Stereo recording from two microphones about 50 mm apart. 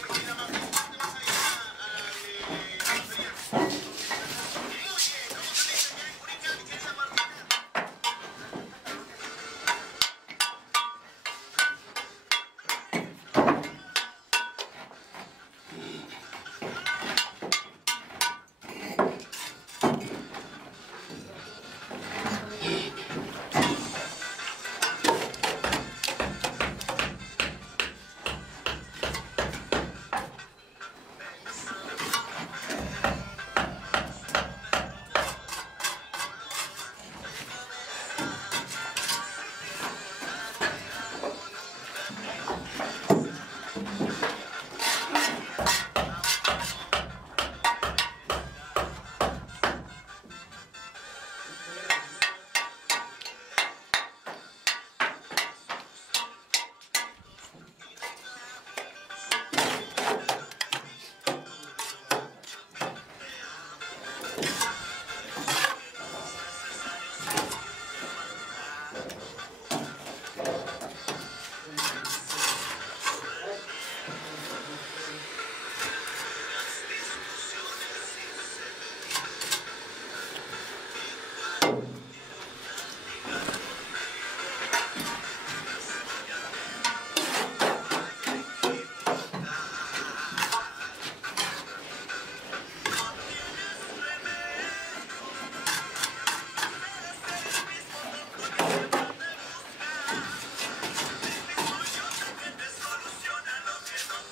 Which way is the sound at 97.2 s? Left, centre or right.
Centre.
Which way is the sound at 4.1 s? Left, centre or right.
Centre.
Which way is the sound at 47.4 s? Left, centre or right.
Centre.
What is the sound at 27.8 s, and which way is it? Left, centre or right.
Music, right.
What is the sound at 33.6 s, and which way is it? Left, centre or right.
Music, right.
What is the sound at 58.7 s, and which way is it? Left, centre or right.
Music, centre.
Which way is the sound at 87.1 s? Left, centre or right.
Centre.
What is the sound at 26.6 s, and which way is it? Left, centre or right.
Music, centre.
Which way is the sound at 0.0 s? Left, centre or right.
Centre.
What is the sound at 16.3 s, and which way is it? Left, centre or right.
Music, centre.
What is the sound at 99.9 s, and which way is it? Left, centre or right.
Music, centre.